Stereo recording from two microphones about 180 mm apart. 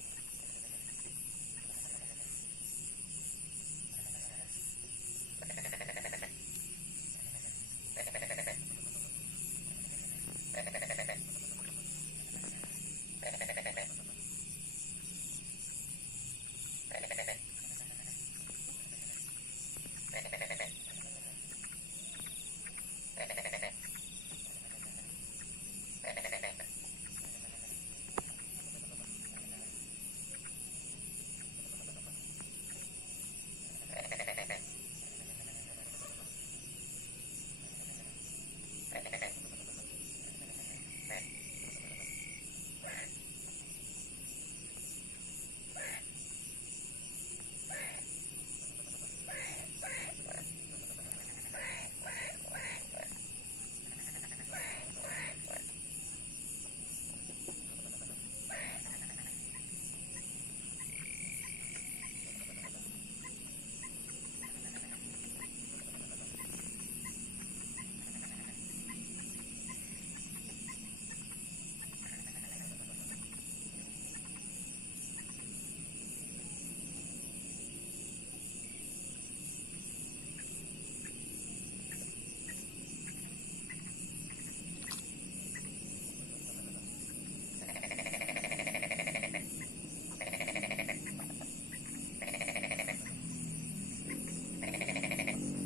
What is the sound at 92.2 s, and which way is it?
Frog, 60° left (ahead or behind).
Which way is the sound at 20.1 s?
65° left (ahead or behind).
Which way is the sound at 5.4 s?
65° left (ahead or behind).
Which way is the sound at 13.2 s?
65° left (ahead or behind).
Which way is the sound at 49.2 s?
60° left (ahead or behind).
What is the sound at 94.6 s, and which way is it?
Frog, 65° left (ahead or behind).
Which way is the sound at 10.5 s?
65° left (ahead or behind).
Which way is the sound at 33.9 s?
60° left (ahead or behind).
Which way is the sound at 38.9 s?
70° left (ahead or behind).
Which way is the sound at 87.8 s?
60° left (ahead or behind).